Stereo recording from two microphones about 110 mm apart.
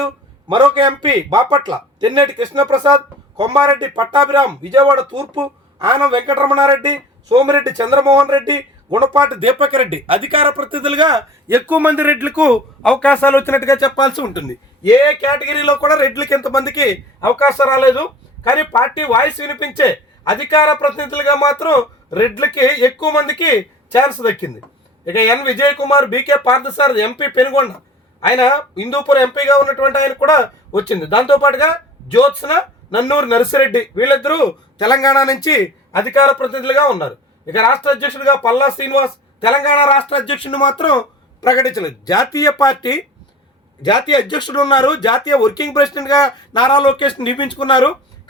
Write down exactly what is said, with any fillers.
మరొక ఎంపీ బాపట్ల తెన్నేటి కృష్ణప్రసాద్, కొంబారెడ్డి పట్టాభిరామ్ విజయవాడ తూర్పు, ఆనం వెంకటరమణారెడ్డి, సోమిరెడ్డి చంద్రమోహన్ రెడ్డి, గుణపాటి దీపక్ రెడ్డి అధికార ప్రతినిధులుగా ఎక్కువ మంది రెడ్లకు అవకాశాలు వచ్చినట్టుగా చెప్పాల్సి ఉంటుంది. ఏ కేటగిరీలో కూడా రెడ్లకి ఎంతమందికి అవకాశం రాలేదు. కానీ పార్టీ వాయిస్ వినిపించే అధికార ప్రతినిధులుగా మాత్రం రెడ్లకి ఎక్కువ మందికి ఛాన్స్ దక్కింది. ఇక ఎన్ విజయ్ కుమార్, బీకే పార్థసారథి ఎంపీ పెనుగొండ, ఆయన హిందూపూర్ ఎంపీగా ఉన్నటువంటి ఆయన కూడా వచ్చింది. దాంతోపాటుగా జ్యోత్స్న, నన్నూరు నర్సిరెడ్డి వీళ్ళిద్దరూ తెలంగాణ నుంచి అధికార ప్రతినిధులుగా ఉన్నారు. ఇక రాష్ట్ర అధ్యక్షుడిగా పల్లా శ్రీనివాస్, తెలంగాణ రాష్ట్ర అధ్యక్షుడిని మాత్రం ప్రకటించలేదు. జాతీయ పార్టీ జాతీయ అధ్యక్షుడు ఉన్నారు, జాతీయ వర్కింగ్ ప్రెసిడెంట్గా నారా లోకేష్ నియమించుకున్నారు.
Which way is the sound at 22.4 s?
30° left (ahead or behind).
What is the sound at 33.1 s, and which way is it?
Speech, 45° left (ahead or behind).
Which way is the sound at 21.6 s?
45° left (ahead or behind).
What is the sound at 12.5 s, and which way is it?
Speech, 5° left (ahead or behind).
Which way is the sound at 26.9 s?
45° left (ahead or behind).